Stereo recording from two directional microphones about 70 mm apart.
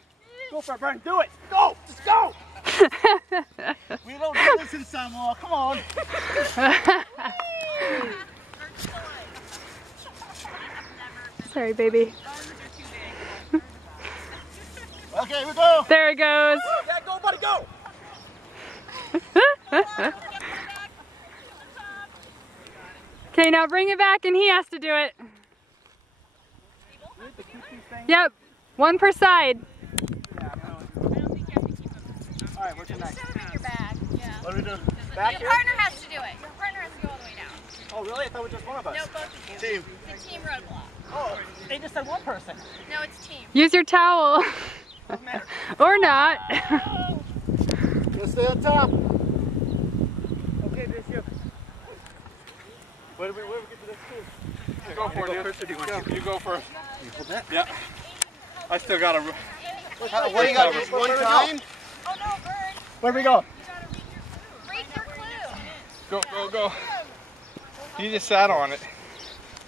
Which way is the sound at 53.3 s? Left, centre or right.
Left.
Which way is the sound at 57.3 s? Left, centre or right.
Right.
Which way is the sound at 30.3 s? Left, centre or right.
Right.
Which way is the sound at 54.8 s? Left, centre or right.
Centre.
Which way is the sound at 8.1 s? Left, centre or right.
Centre.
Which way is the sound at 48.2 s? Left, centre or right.
Right.